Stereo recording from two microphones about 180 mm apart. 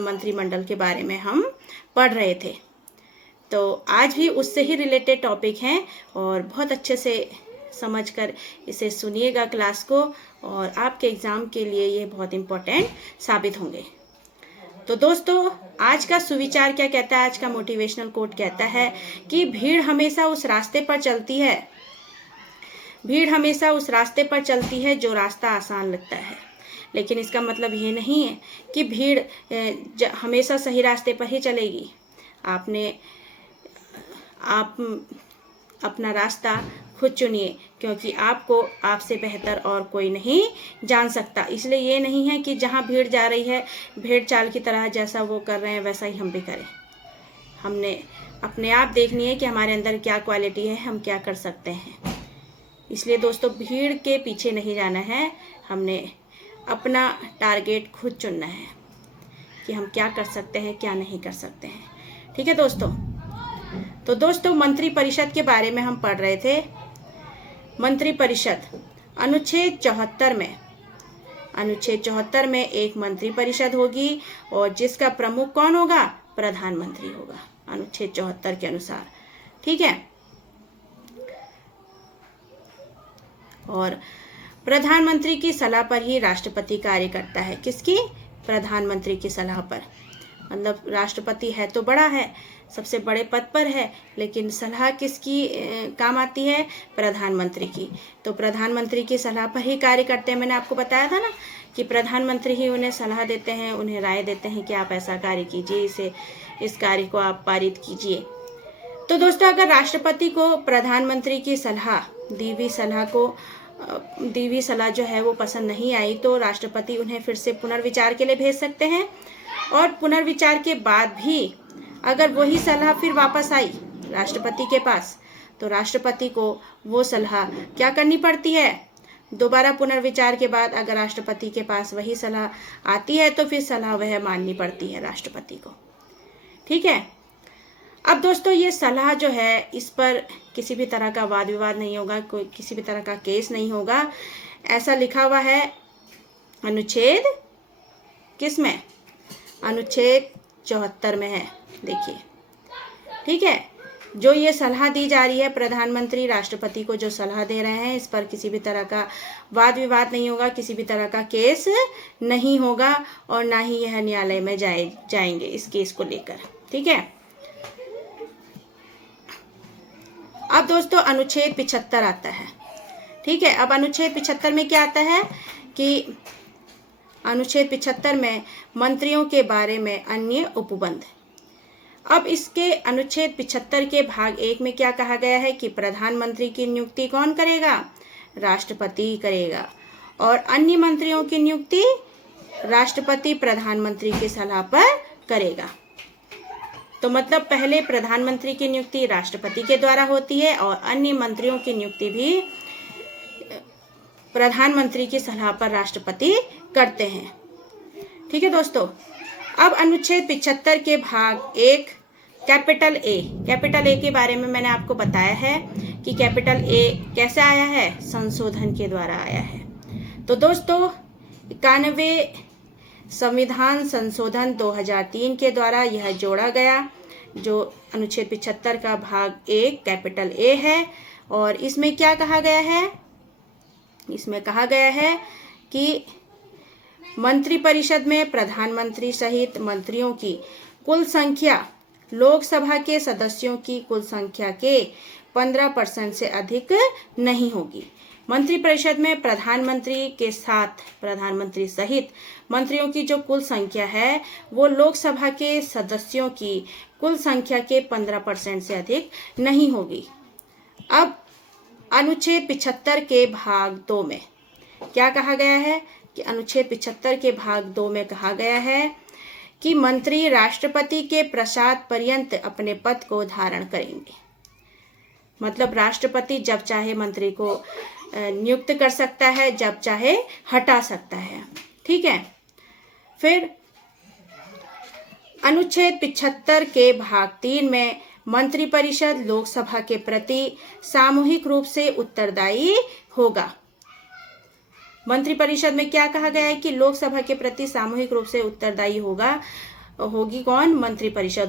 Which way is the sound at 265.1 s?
15° right (ahead or behind).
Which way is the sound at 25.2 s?
5° right (ahead or behind).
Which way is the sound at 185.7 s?
10° right (ahead or behind).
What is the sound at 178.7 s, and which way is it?
A woman's voice, 10° right (ahead or behind).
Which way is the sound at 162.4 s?
15° right (ahead or behind).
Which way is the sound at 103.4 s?
55° right (ahead or behind).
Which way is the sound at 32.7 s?
55° right (ahead or behind).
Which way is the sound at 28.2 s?
50° right (ahead or behind).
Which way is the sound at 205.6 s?
45° right (ahead or behind).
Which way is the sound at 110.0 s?
15° right (ahead or behind).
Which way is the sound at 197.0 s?
15° right (ahead or behind).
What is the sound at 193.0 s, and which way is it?
Speech, 5° right (ahead or behind).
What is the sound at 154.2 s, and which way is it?
A woman's voice, 10° right (ahead or behind).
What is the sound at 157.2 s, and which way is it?
A woman's voice, 15° right (ahead or behind).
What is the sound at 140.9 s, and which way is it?
A woman's voice, 10° right (ahead or behind).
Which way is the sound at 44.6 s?
10° right (ahead or behind).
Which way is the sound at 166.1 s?
55° right (ahead or behind).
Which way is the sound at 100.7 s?
15° right (ahead or behind).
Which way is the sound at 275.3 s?
10° right (ahead or behind).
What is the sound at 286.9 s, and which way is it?
A woman's voice, 15° right (ahead or behind).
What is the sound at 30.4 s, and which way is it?
A woman's voice, centre (ahead or behind).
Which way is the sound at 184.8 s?
10° right (ahead or behind).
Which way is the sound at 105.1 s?
15° right (ahead or behind).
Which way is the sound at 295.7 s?
15° right (ahead or behind).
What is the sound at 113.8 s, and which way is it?
Speech, 10° right (ahead or behind).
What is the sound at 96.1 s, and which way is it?
Speech, 15° right (ahead or behind).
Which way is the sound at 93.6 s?
55° right (ahead or behind).